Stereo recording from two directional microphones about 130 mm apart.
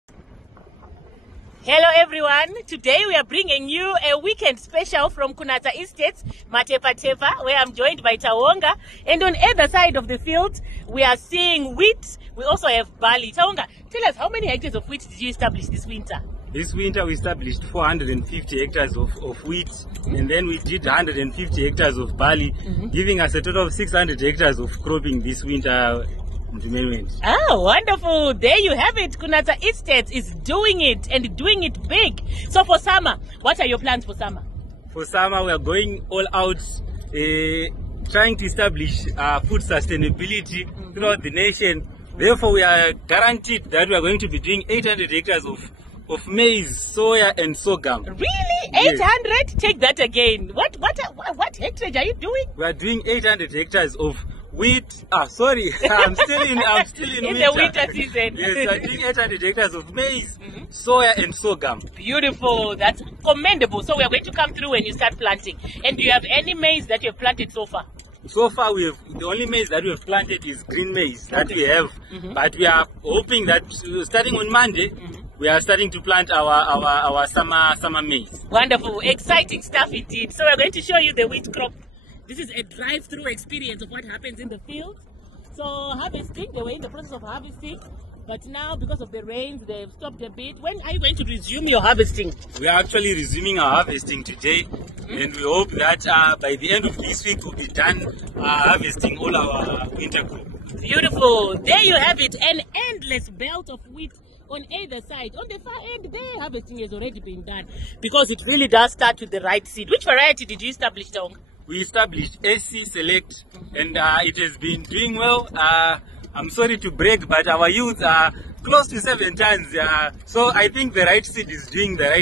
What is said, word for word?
Hello everyone, today we are bringing you a weekend special from Kunata Estates, Matepatepa, where I'm joined by Tawonga. And on either side of the field, we are seeing wheat. We also have barley. Tawonga, tell us, how many hectares of wheat did you establish this winter? This winter we established four hundred fifty hectares of, of wheat, and then we did one hundred fifty hectares of barley, mm-hmm. giving us a total of six hundred hectares of cropping this winter. Ah, wonderful. There you have it. Kunata Estates is doing it and doing it big. So for summer, what are your plans for summer? For summer, we are going all out, uh, trying to establish uh, food sustainability mm-hmm. throughout the nation. Therefore, we are guaranteed that we are going to be doing eight hundred hectares of, of maize, soya, and sorghum. Really? eight hundred? Yes. Take that again. What, what, what, what hectare are you doing? We are doing eight hundred hectares of wheat. Ah, sorry, I'm still in. I'm still in, in winter. the winter season. Yes, I'm doing eight hundred hectares of maize, mm-hmm. soya, and sorghum. Beautiful. That's commendable. So we are going to come through when you start planting. And do you have any maize that you have planted so far? So far, we have the only maize that we have planted is green maize that okay. we have. Mm-hmm. But we are hoping that uh, starting on Monday. Mm-hmm. We are starting to plant our, our, our summer, summer maize. Wonderful. Exciting stuff indeed. So we're going to show you the wheat crop. This is a drive-through experience of what happens in the field. So harvesting, they were in the process of harvesting. But now, because of the rains, they've stopped a bit. When are you going to resume your harvesting? We are actually resuming our harvesting today. Mm-hmm. And we hope that uh, by the end of this week, we'll be done uh, harvesting all our winter crop. Beautiful. There you have it. An endless belt of wheat on either side. On the far end, their harvesting has already been done because it really does start with the right seed. Which variety did you establish, Tawonga? We established S C Select, mm-hmm. and uh, it has been doing well. Uh, I'm sorry to brag, but our yields are close to seven tons. Uh, so I think the right seed is doing the right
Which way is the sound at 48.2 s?
Centre (ahead or behind).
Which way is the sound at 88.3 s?
40° left (ahead or behind).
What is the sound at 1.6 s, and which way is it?
Speech, centre (ahead or behind).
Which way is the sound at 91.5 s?
55° left (ahead or behind).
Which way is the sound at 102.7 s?
90° left.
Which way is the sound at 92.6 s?
70° left (ahead or behind).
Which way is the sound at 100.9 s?
15° left (ahead or behind).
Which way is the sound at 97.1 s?
35° left (ahead or behind).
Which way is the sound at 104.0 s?
55° left (ahead or behind).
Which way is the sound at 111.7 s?
35° left (ahead or behind).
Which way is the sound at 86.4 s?
35° left (ahead or behind).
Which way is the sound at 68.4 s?
30° left (ahead or behind).